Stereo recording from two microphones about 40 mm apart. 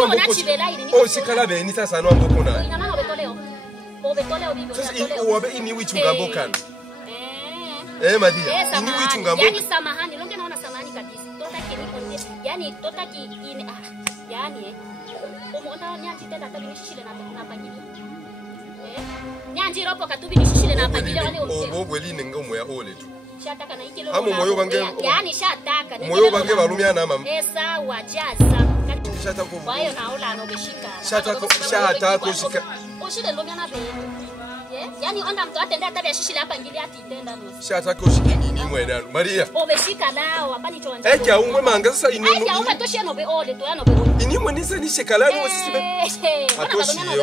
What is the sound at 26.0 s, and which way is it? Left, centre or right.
A woman's voice, centre.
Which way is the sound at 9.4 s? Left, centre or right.
Right.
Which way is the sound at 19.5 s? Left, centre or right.
Right.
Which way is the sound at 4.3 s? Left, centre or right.
Right.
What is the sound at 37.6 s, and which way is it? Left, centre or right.
Speech, centre.